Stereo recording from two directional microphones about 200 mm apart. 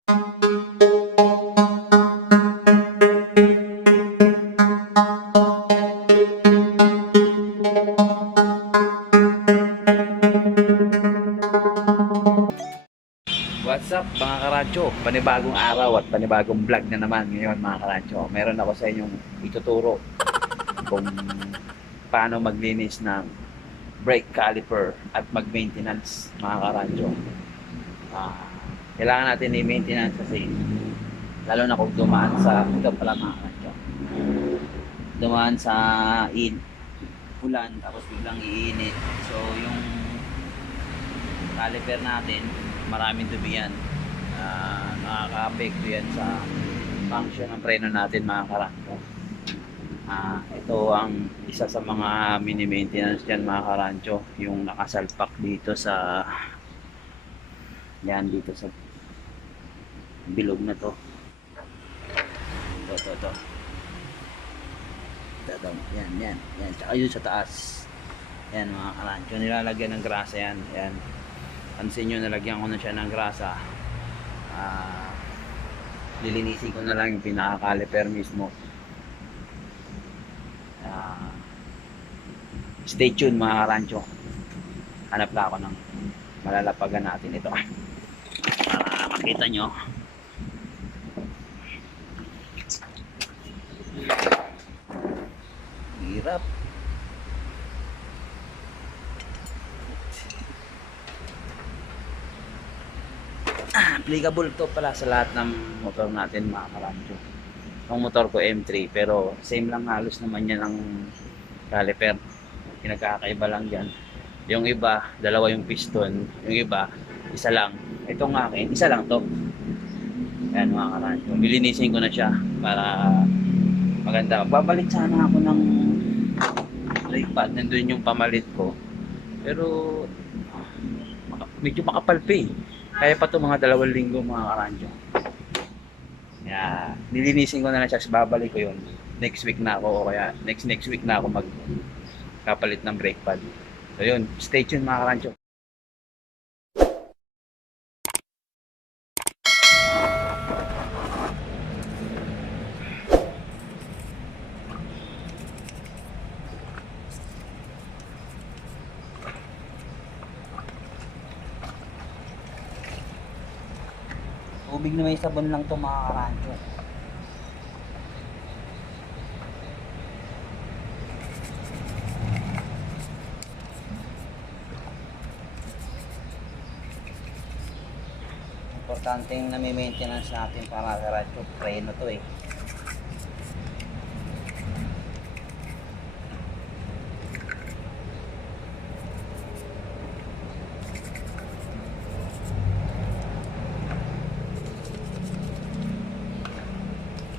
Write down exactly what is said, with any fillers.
What's up mga karadyo? Panibagong araw at panibagong vlog na naman ngayon mga karadyo. Meron ako sa inyong ituturo kung paano maglinis ng brake caliper at mag-maintenance mga karadyo. Uh, kailangan natin i-maintenance kasi lalo na kung dumaan sa ito pala mga karadyo. Dumaan sa in ulan tapos biglang iinit. So yung caliper natin maraming dumi yan. Uh, nakaka-apekto yan sa function ng preno natin mga karadyo. Uh, ito ang isa sa mga mini maintenance dyan mga karadyo, yung nakasalpak dito sa yan dito sa bilog na to ito to to ito, yan yan yan tsaka yun sa taas yan mga karadyo, nilalagyan ng grasa yan yan, pansin nyo nalagyan ko na siya ng grasa. Uh, lilinisin ko na lang yung pinaka-caliper mismo. Uh, stay tuned mga karancho, hanap na ako ng malalapagan natin ito para makita nyo. Hirap applicable to pala sa lahat ng motor natin mga karadyo. Ang motor ko M three pero same lang halos naman yan ang caliper. Pinagkakaiba lang yan. Yung iba, dalawa yung piston. Yung iba, isa lang. Itong akin, isa lang to. Ayan mga karadyo. Nilinisin ko na siya para maganda. Babalik sana ako ng brake pad. Nandun yung pamalit ko. Pero medyo makapalpi. Kaya pa ito mga dalawang linggo mga karadyo. Yeah, nilinisin ko na lang siya, babalik ko yun next week na ako o kaya next next week na ako magkapalit ng brake pad. So yun, stay tuned mga karadyo. Tubig na may sabon lang ito mga karadyo. Importante yung nami-maintenance natin para karadyo. Preno to eh.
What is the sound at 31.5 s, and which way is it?
Speech, 5° left (ahead or behind).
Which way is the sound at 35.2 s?
10° left (ahead or behind).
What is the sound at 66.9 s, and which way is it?
Speech, 15° left (ahead or behind).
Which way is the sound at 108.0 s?
5° right (ahead or behind).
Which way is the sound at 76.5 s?
5° right (ahead or behind).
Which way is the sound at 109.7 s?
5° right (ahead or behind).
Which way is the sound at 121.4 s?
Centre (ahead or behind).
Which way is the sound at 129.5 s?
Centre (ahead or behind).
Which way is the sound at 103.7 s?
10° right (ahead or behind).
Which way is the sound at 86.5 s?
5° left (ahead or behind).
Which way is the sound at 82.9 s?
Centre (ahead or behind).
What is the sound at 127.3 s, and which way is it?
Speech, 5° right (ahead or behind).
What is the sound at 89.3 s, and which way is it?
Speech, 5° left (ahead or behind).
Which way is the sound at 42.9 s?
5° left (ahead or behind).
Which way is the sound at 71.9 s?
5° left (ahead or behind).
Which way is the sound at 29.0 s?
Centre (ahead or behind).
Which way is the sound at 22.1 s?
Centre (ahead or behind).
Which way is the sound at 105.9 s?
10° left (ahead or behind).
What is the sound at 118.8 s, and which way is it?
Speech, 10° right (ahead or behind).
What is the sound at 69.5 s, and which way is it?
Speech, 15° left (ahead or behind).